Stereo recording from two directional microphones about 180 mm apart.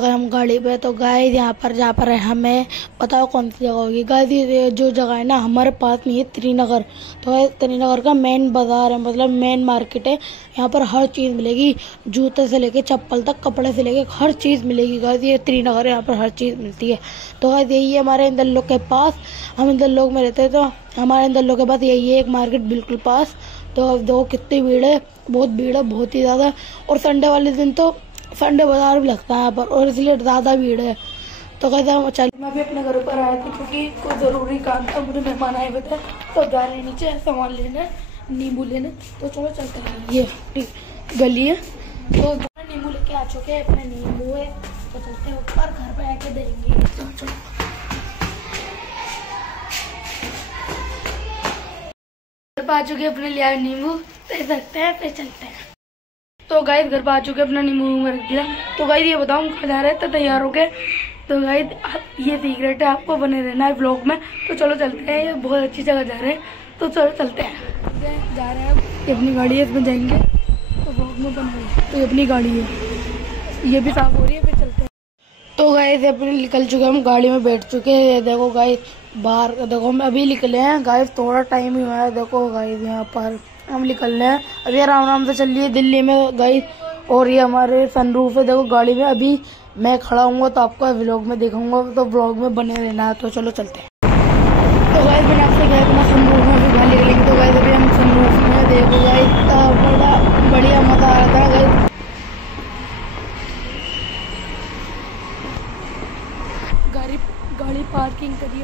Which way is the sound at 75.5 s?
50° right (ahead or behind).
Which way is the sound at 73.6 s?
15° right (ahead or behind).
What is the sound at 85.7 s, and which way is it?
A woman's voice, 40° right (ahead or behind).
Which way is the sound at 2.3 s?
45° right (ahead or behind).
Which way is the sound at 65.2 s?
10° right (ahead or behind).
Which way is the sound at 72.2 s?
10° right (ahead or behind).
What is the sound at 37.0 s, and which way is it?
A woman's voice, 20° left (ahead or behind).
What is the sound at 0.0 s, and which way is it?
Speech, 50° right (ahead or behind).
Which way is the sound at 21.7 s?
40° right (ahead or behind).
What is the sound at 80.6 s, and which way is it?
Speech, 20° right (ahead or behind).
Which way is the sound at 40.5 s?
15° right (ahead or behind).